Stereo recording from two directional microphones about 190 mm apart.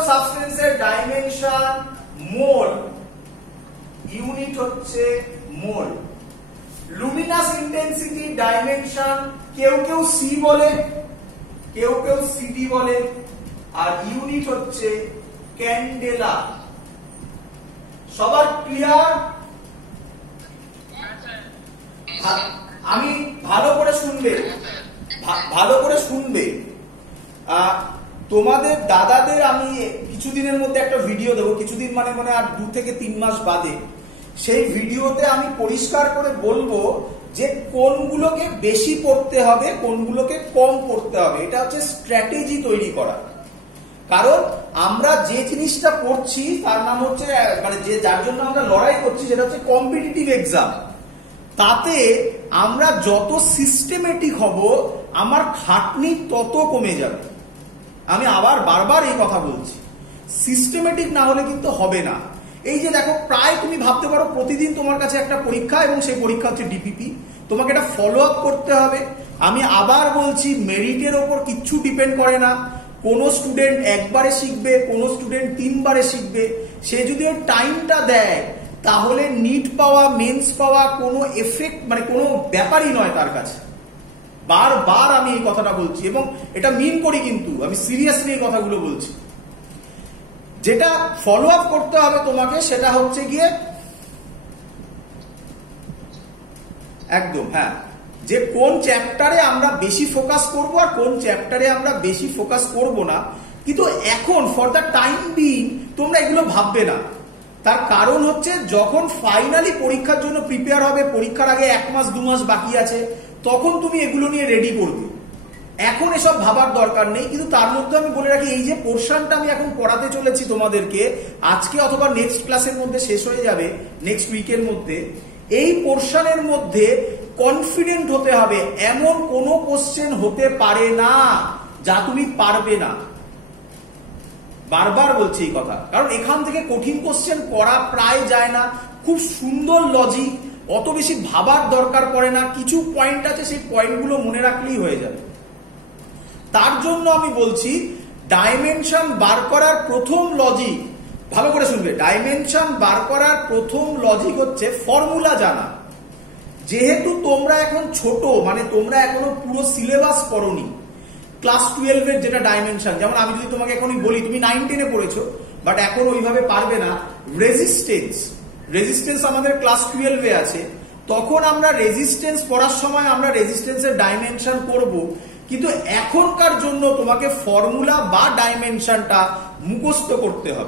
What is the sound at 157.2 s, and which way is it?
A woman's voice, 40° right (ahead or behind).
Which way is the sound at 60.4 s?
40° right (ahead or behind).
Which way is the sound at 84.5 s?
45° right (ahead or behind).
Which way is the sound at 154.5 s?
45° right (ahead or behind).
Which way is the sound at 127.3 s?
45° right (ahead or behind).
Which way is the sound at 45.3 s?
25° right (ahead or behind).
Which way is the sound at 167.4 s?
45° right (ahead or behind).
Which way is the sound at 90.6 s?
40° right (ahead or behind).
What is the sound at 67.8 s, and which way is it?
A man's voice, 45° right (ahead or behind).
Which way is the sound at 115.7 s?
50° right (ahead or behind).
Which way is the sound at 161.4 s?
45° right (ahead or behind).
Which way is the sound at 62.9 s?
45° right (ahead or behind).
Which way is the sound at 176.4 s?
45° right (ahead or behind).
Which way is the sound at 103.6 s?
45° right (ahead or behind).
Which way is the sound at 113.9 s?
45° right (ahead or behind).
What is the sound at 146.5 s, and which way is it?
A woman's voice, 40° right (ahead or behind).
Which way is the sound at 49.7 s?
50° right (ahead or behind).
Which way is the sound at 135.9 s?
45° right (ahead or behind).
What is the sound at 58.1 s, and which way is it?
A woman's voice, 40° right (ahead or behind).